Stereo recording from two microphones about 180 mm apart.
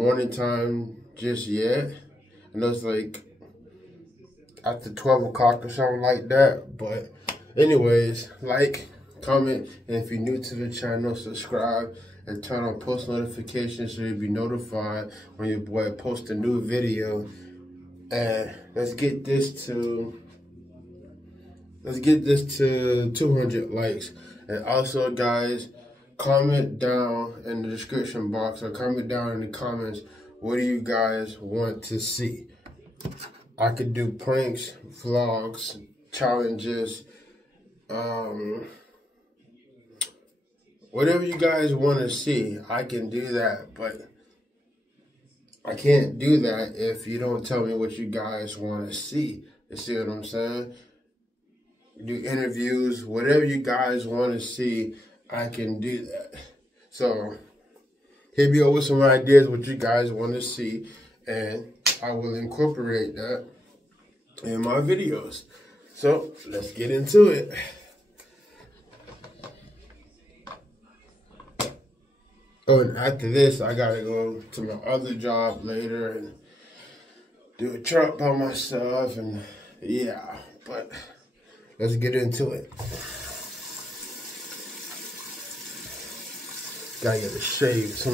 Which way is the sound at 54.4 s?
15° right (ahead or behind).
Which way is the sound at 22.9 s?
20° left (ahead or behind).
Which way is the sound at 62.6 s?
Centre (ahead or behind).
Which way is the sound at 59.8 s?
Centre (ahead or behind).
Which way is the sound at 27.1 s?
Centre (ahead or behind).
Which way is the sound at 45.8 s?
10° left (ahead or behind).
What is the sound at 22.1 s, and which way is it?
Speech, centre (ahead or behind).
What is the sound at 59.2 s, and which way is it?
Speech, 10° right (ahead or behind).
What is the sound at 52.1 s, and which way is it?
Speech, centre (ahead or behind).